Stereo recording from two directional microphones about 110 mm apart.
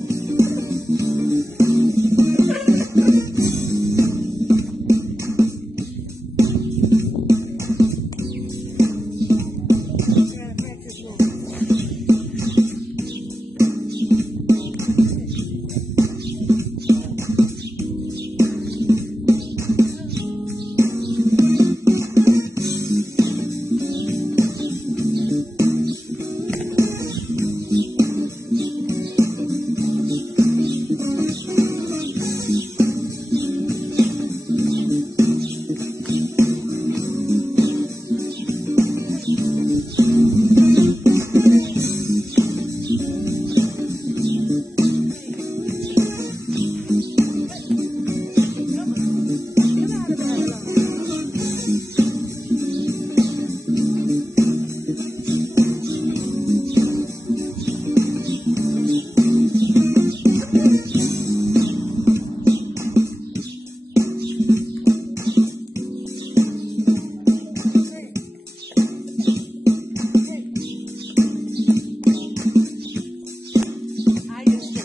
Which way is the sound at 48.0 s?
25° right (ahead or behind).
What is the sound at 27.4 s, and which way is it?
Music, 30° right (ahead or behind).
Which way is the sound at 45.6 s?
25° right (ahead or behind).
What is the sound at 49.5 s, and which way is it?
Music, 25° right (ahead or behind).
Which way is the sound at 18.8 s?
30° right (ahead or behind).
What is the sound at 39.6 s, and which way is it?
Music, 30° right (ahead or behind).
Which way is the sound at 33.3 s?
25° right (ahead or behind).